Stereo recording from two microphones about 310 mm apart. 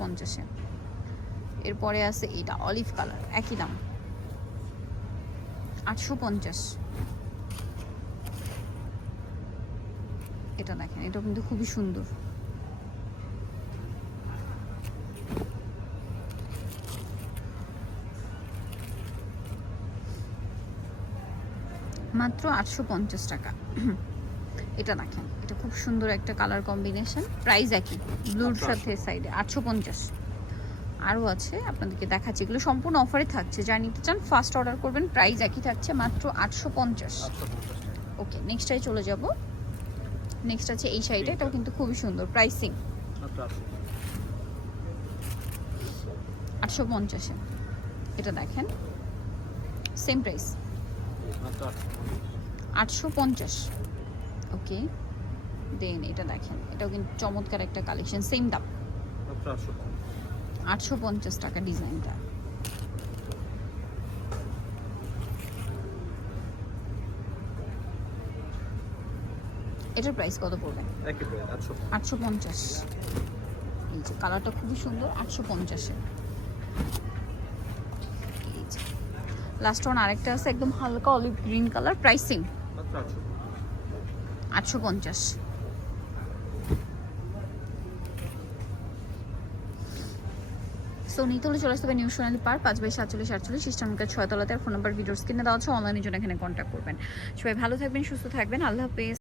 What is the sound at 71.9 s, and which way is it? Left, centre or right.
Speech, centre.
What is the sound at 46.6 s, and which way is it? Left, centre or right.
A woman's voice, centre.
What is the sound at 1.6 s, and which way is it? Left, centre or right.
Speech, centre.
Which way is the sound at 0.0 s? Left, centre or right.
Centre.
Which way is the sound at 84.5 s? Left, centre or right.
Centre.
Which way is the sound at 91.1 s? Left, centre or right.
Centre.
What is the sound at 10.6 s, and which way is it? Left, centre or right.
Speech, centre.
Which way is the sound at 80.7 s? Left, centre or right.
Centre.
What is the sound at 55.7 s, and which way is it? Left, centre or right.
A woman's voice, centre.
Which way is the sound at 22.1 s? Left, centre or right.
Centre.